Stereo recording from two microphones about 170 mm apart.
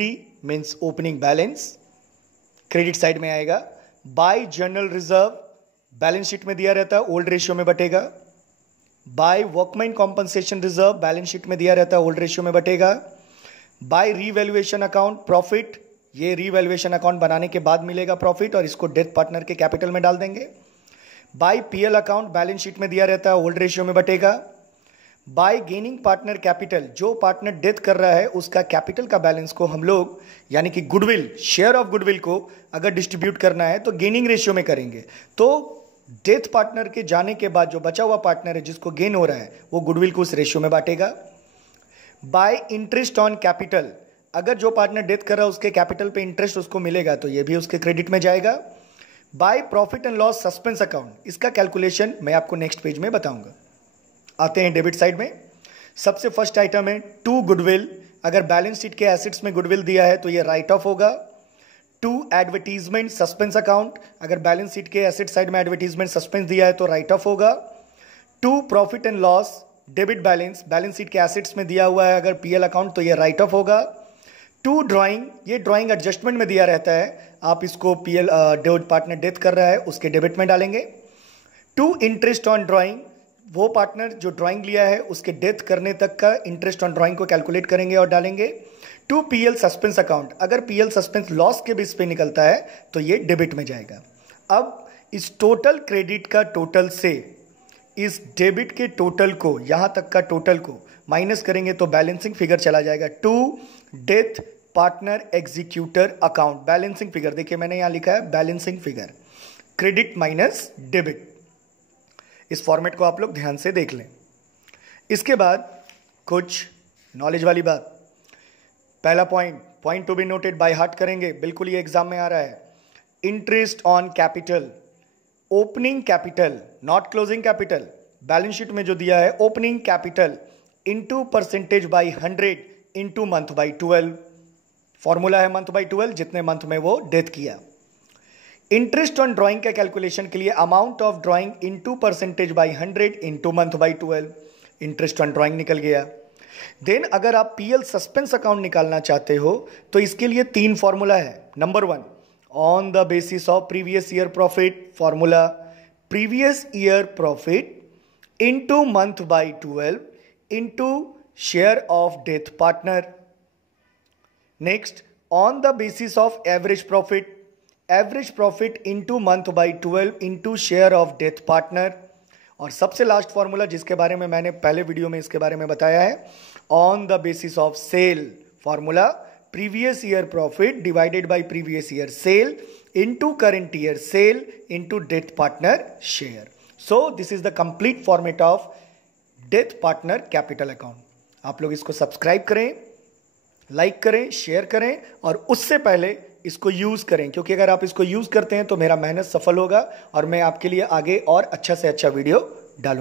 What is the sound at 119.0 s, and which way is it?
A man's voice, 45° right (ahead or behind).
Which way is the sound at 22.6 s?
50° right (ahead or behind).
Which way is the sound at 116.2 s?
55° right (ahead or behind).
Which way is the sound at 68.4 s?
45° right (ahead or behind).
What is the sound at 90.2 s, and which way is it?
A man's voice, 50° right (ahead or behind).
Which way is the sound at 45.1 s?
50° right (ahead or behind).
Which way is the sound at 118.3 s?
40° right (ahead or behind).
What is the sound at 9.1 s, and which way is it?
A man's voice, 45° right (ahead or behind).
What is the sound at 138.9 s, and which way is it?
A man's voice, 45° right (ahead or behind).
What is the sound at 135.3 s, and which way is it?
A man's voice, 45° right (ahead or behind).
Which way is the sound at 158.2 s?
45° right (ahead or behind).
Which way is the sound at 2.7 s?
45° right (ahead or behind).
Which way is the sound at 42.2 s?
50° right (ahead or behind).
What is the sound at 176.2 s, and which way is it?
Speech, 35° right (ahead or behind).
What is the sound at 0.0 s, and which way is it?
A man's voice, 45° right (ahead or behind).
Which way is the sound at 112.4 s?
55° right (ahead or behind).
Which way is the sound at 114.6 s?
55° right (ahead or behind).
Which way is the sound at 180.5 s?
50° right (ahead or behind).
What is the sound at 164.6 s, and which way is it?
Speech, 50° right (ahead or behind).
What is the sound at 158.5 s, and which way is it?
Speech, 40° right (ahead or behind).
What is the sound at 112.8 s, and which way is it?
A man's voice, 55° right (ahead or behind).